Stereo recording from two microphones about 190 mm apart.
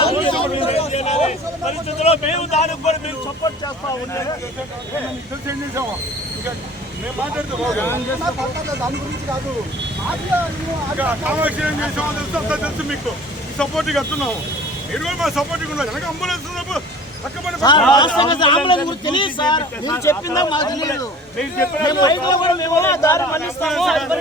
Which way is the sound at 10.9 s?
10° right (ahead or behind).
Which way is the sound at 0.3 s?
30° left (ahead or behind).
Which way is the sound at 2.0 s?
35° left (ahead or behind).